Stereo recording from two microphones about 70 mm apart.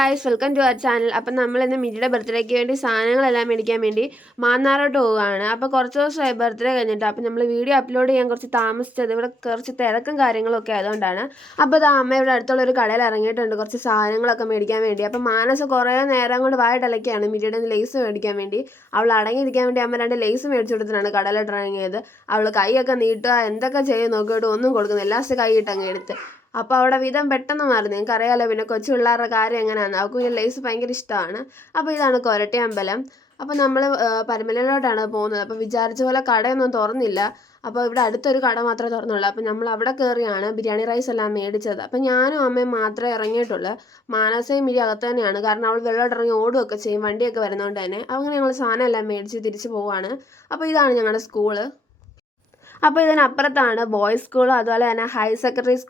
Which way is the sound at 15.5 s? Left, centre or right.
Left.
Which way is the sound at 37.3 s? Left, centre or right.
Left.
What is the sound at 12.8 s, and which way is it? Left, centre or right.
A woman's voice, left.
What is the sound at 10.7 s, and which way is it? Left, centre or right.
Speech, centre.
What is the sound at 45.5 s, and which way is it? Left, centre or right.
Speech, left.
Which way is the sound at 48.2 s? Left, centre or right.
Left.